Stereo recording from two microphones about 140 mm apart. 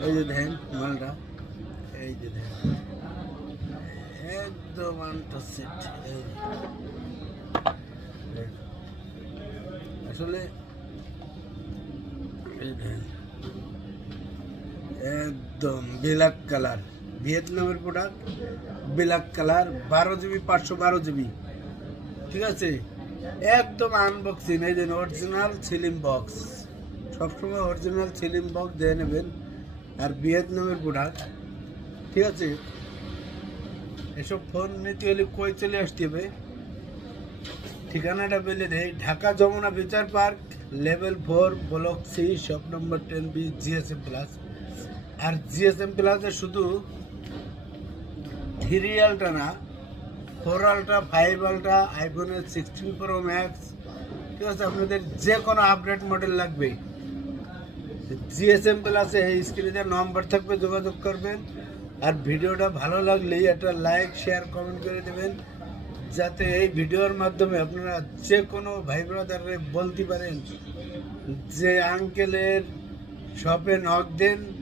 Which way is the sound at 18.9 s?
20° left (ahead or behind).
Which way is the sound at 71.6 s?
15° left (ahead or behind).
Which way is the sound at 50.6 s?
20° left (ahead or behind).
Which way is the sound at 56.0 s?
15° left (ahead or behind).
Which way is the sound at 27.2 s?
20° left (ahead or behind).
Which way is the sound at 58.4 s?
20° left (ahead or behind).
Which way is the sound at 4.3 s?
20° left (ahead or behind).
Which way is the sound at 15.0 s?
20° left (ahead or behind).